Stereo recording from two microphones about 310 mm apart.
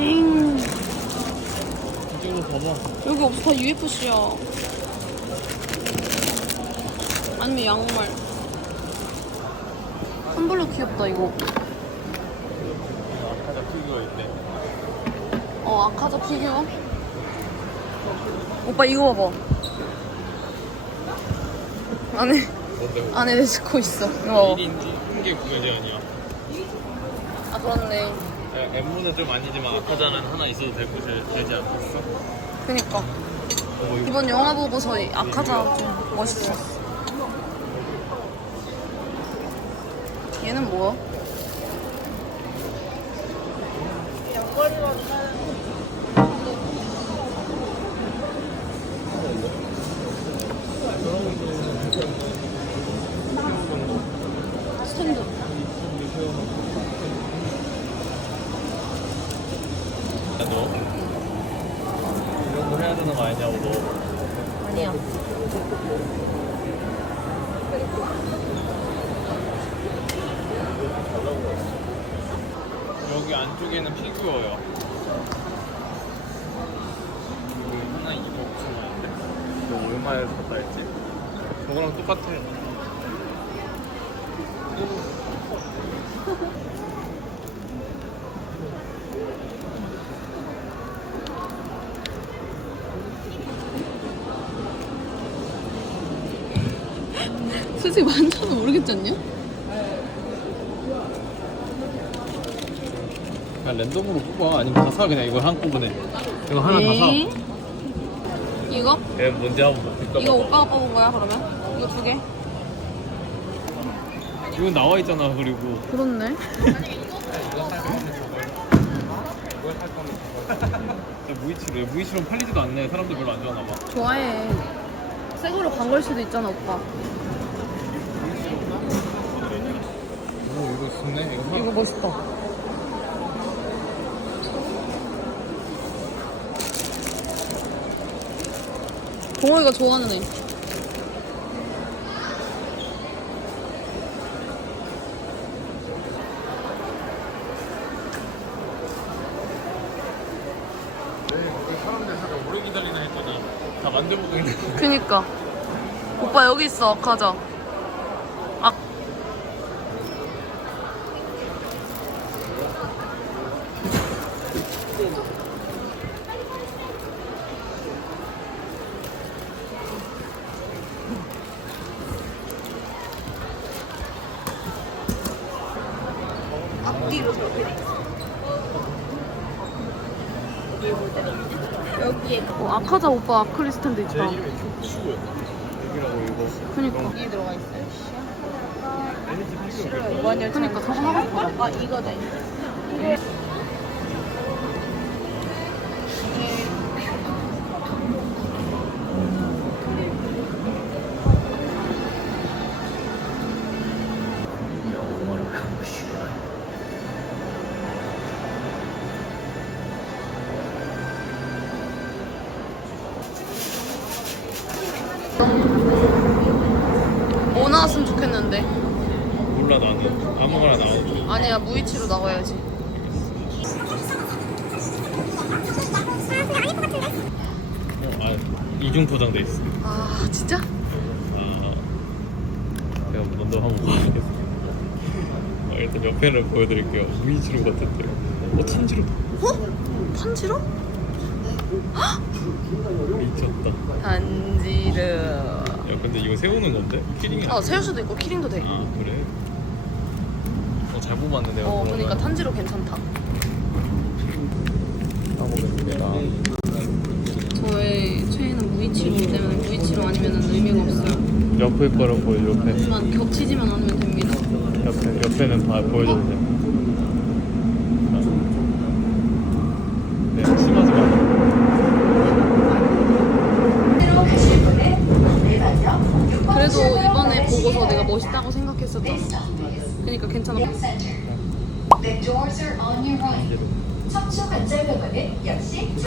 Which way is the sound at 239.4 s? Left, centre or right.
Centre.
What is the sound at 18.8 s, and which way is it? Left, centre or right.
A woman's voice, centre.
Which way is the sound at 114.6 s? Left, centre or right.
Centre.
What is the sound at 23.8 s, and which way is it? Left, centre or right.
Speech, centre.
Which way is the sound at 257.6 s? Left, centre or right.
Centre.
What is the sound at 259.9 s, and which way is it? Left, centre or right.
Speech, centre.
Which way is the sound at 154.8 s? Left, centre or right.
Centre.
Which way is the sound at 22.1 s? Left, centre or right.
Centre.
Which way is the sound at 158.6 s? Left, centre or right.
Centre.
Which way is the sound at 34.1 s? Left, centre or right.
Centre.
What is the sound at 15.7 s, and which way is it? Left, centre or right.
A woman's voice, centre.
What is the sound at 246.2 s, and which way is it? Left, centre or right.
Speech, left.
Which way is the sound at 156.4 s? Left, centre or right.
Centre.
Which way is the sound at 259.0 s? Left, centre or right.
Centre.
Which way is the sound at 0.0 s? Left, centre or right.
Centre.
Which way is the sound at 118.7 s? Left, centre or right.
Centre.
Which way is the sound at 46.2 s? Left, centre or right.
Centre.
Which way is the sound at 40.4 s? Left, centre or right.
Centre.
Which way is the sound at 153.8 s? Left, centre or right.
Right.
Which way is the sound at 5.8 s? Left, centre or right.
Centre.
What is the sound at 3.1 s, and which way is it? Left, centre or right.
Speech, left.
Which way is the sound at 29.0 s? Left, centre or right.
Right.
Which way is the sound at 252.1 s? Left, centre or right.
Centre.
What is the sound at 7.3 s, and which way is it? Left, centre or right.
Speech, left.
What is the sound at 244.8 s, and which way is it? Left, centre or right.
Speech, centre.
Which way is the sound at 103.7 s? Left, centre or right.
Centre.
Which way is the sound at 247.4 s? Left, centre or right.
Centre.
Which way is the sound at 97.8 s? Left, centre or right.
Centre.